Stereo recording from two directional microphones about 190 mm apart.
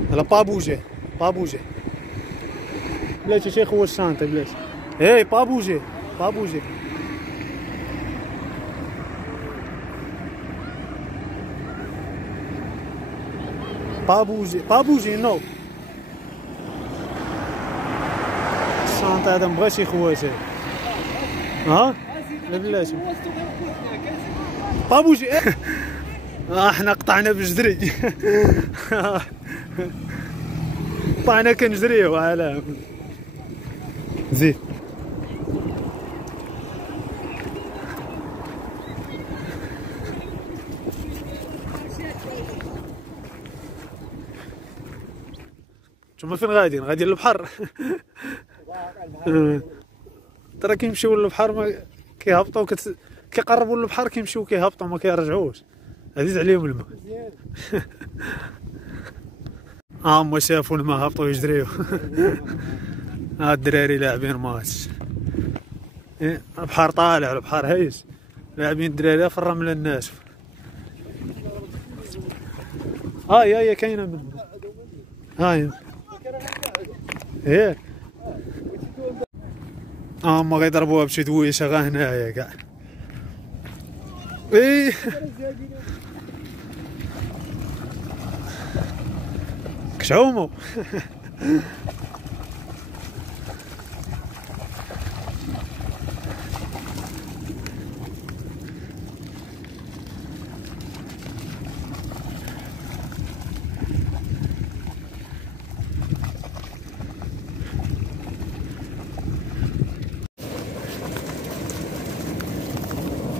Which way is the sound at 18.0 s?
Centre (ahead or behind).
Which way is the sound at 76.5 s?
10° left (ahead or behind).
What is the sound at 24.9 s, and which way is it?
Speech, 10° right (ahead or behind).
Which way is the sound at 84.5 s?
5° right (ahead or behind).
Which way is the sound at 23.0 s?
60° left (ahead or behind).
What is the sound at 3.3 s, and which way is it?
Speech, 20° right (ahead or behind).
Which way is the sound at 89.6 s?
5° right (ahead or behind).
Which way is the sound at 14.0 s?
15° right (ahead or behind).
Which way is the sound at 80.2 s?
5° right (ahead or behind).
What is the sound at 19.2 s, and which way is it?
Speech, 15° right (ahead or behind).